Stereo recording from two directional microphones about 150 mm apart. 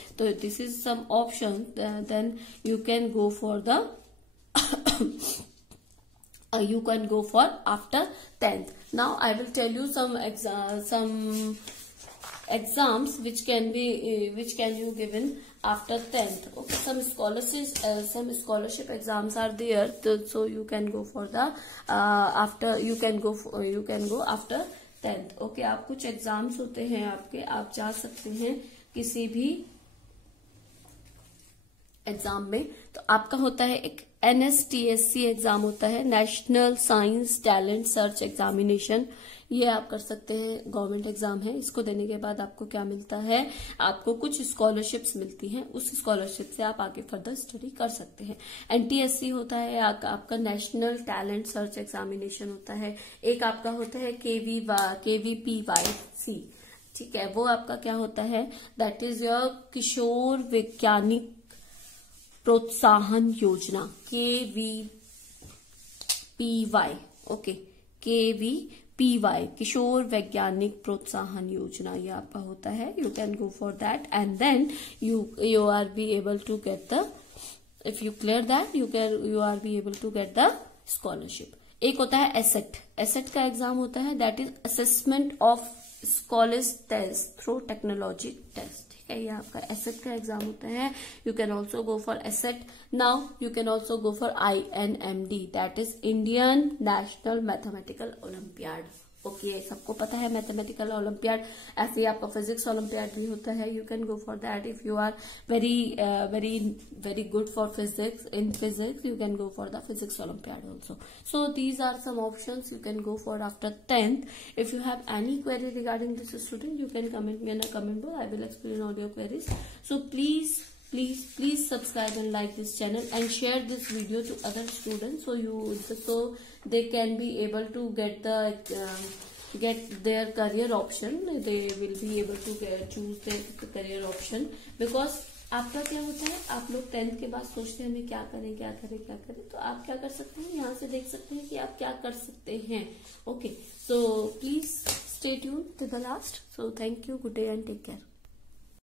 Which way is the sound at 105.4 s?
40° left (ahead or behind).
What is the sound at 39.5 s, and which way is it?
A woman's voice, 30° left (ahead or behind).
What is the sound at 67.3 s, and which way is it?
A woman's voice, 65° left (ahead or behind).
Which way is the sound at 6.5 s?
50° left (ahead or behind).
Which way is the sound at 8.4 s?
20° left (ahead or behind).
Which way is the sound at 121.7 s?
35° left (ahead or behind).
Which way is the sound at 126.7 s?
25° left (ahead or behind).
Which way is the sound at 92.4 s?
30° left (ahead or behind).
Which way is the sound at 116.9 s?
35° left (ahead or behind).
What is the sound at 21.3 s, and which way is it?
Speech, 20° left (ahead or behind).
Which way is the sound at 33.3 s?
40° left (ahead or behind).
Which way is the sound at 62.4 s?
40° left (ahead or behind).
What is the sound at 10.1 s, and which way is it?
A woman's voice, 40° left (ahead or behind).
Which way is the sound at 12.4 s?
40° left (ahead or behind).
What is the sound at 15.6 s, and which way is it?
A woman's voice, 40° left (ahead or behind).